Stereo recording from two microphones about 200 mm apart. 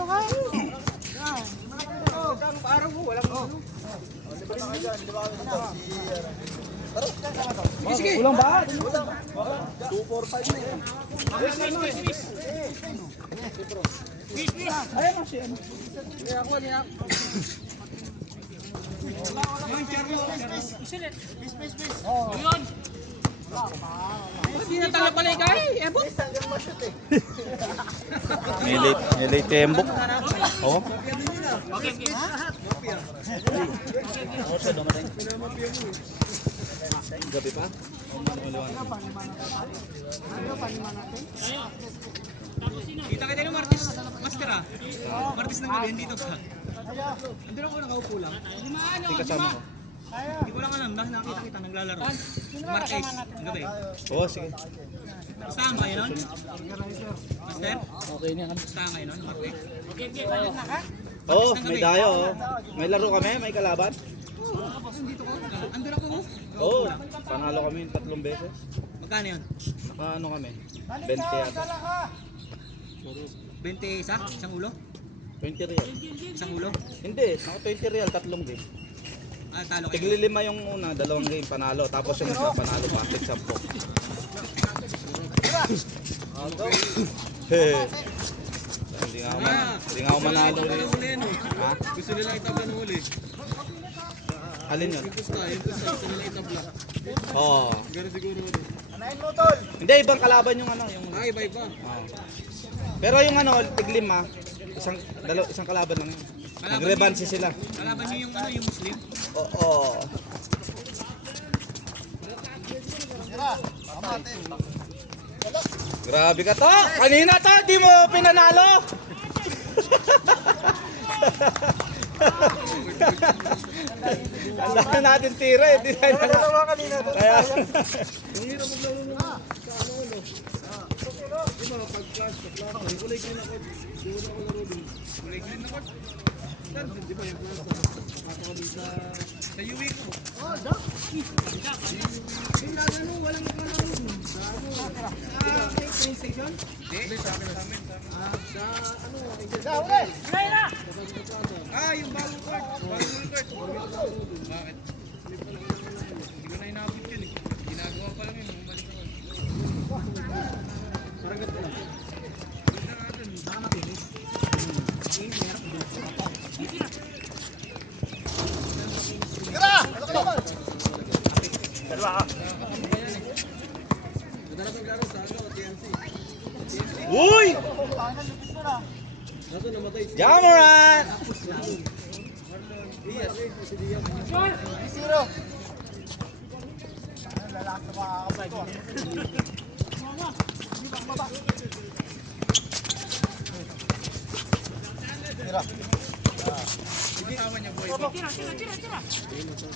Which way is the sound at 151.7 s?
45° left (ahead or behind).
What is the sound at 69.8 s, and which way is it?
Speech, 40° left (ahead or behind).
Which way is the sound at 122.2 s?
40° left (ahead or behind).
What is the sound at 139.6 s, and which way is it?
Speech, 45° left (ahead or behind).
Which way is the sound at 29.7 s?
55° left (ahead or behind).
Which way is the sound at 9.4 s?
25° left (ahead or behind).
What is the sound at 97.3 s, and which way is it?
Speech, 40° left (ahead or behind).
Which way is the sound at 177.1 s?
40° left (ahead or behind).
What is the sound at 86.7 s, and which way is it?
A man's voice, 55° left (ahead or behind).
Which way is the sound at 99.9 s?
40° left (ahead or behind).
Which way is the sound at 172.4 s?
40° left (ahead or behind).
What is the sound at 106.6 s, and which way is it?
Speech, 55° left (ahead or behind).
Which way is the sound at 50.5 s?
55° left (ahead or behind).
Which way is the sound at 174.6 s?
50° left (ahead or behind).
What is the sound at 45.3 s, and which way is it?
Speech, 55° left (ahead or behind).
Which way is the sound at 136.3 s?
25° right (ahead or behind).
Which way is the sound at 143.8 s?
5° left (ahead or behind).